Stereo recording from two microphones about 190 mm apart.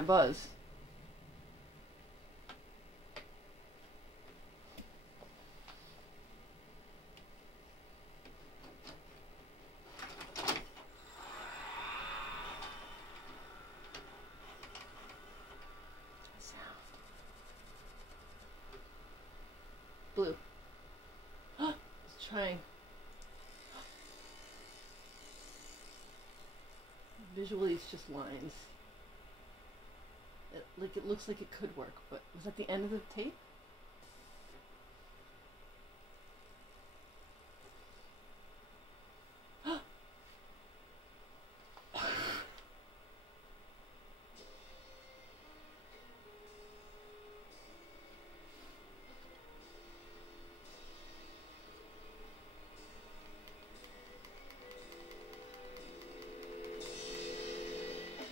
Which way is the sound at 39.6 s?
20° right (ahead or behind).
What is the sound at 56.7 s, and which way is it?
Music, 30° left (ahead or behind).